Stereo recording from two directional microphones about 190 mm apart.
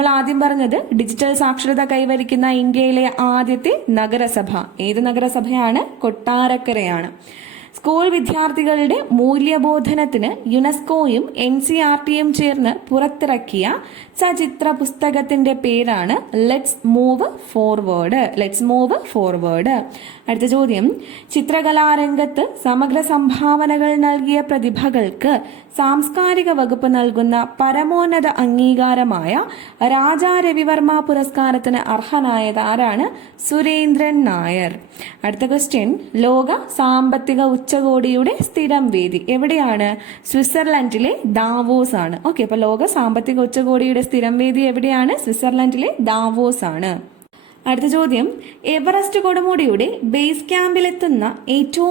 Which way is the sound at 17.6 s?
30° right (ahead or behind).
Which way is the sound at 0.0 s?
30° right (ahead or behind).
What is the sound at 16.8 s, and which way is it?
A woman's voice, 15° right (ahead or behind).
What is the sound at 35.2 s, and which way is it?
A woman's voice, 30° right (ahead or behind).